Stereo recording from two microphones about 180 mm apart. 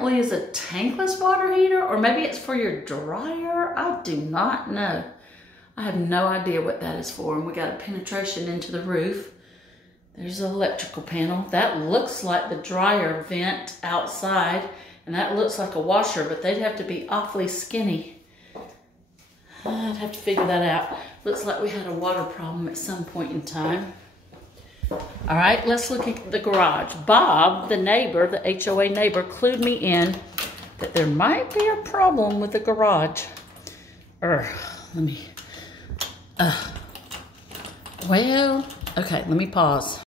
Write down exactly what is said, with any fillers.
Is a tankless water heater, or maybe it's for your dryer. I do not know. I have no idea what that is for. And we got a penetration into the roof. There's an electrical panel. That looks like the dryer vent outside, and that looks like a washer, but they'd have to be awfully skinny. I'd have to figure that out. Looks like we had a water problem at some point in time. All right, let's look at the garage. Bob, the neighbor, the H O A neighbor, clued me in that there might be a problem with the garage. Er, let me, uh, well, okay, let me pause.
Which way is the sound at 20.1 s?
Centre (ahead or behind).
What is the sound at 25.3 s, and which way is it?
Speech, centre (ahead or behind).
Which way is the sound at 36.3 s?
25° left (ahead or behind).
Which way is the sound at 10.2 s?
Centre (ahead or behind).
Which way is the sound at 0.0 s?
5° right (ahead or behind).